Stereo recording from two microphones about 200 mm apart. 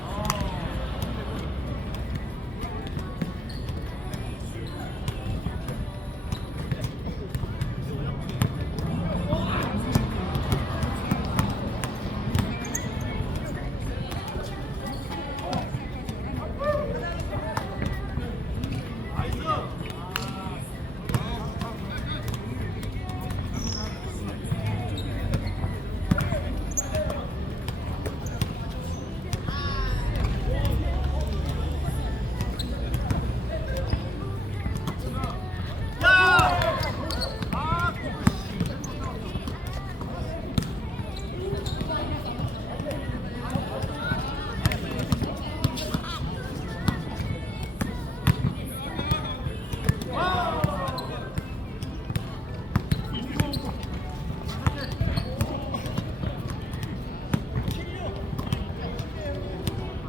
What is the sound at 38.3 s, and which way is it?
Basketball bounce, 10° right (ahead or behind).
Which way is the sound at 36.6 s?
50° left (ahead or behind).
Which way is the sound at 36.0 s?
Centre (ahead or behind).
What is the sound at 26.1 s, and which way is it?
Basketball bounce, 5° left (ahead or behind).